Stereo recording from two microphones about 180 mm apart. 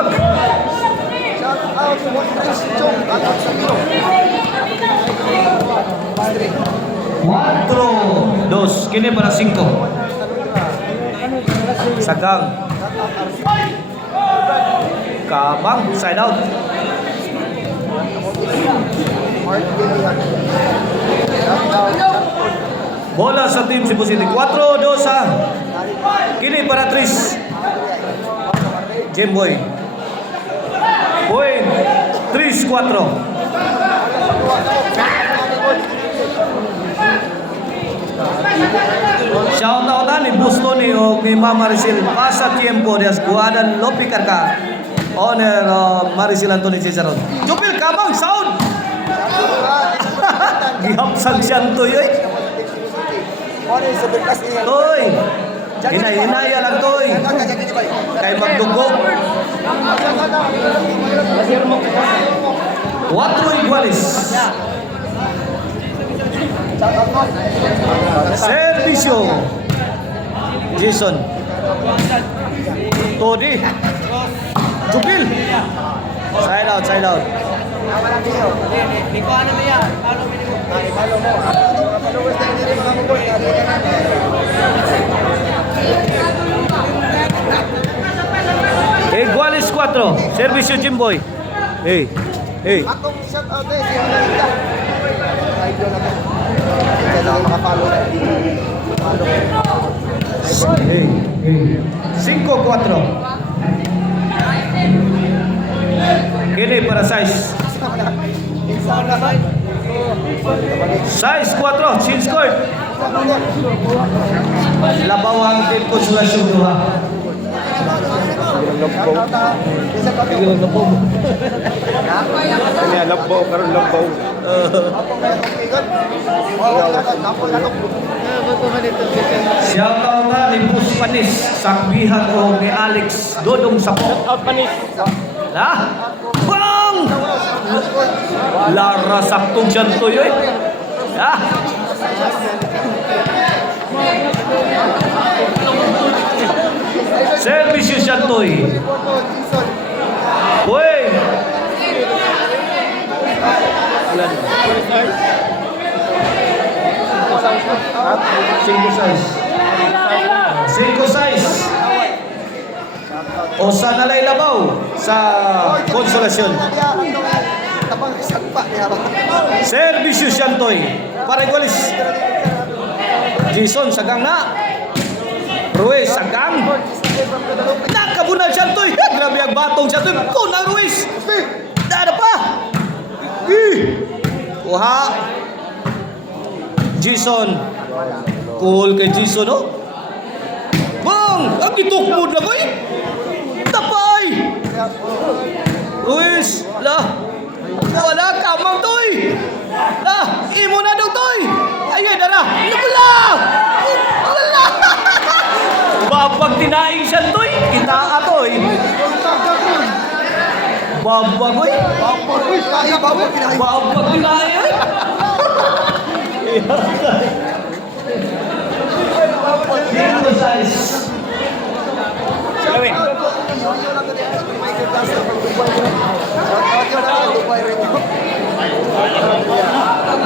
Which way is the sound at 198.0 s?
25° right (ahead or behind).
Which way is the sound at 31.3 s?
10° right (ahead or behind).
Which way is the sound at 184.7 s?
20° right (ahead or behind).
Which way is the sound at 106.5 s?
15° right (ahead or behind).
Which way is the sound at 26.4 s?
15° right (ahead or behind).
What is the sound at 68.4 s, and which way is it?
Speech, 15° right (ahead or behind).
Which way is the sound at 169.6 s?
20° right (ahead or behind).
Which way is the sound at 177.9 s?
20° right (ahead or behind).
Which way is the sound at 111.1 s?
10° right (ahead or behind).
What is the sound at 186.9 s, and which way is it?
Speech, 20° right (ahead or behind).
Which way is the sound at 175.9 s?
20° right (ahead or behind).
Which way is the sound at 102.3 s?
20° right (ahead or behind).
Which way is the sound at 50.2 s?
15° right (ahead or behind).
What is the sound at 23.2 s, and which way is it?
Speech, 10° right (ahead or behind).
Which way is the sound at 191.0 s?
25° right (ahead or behind).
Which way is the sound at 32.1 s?
15° right (ahead or behind).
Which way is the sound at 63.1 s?
20° right (ahead or behind).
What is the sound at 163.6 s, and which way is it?
Speech, 20° right (ahead or behind).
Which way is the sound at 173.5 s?
20° right (ahead or behind).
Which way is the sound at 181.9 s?
15° right (ahead or behind).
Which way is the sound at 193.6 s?
20° right (ahead or behind).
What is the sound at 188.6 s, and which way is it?
Speech, 25° right (ahead or behind).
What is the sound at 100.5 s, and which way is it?
Speech, 20° right (ahead or behind).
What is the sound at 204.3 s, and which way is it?
Snicker, 25° right (ahead or behind).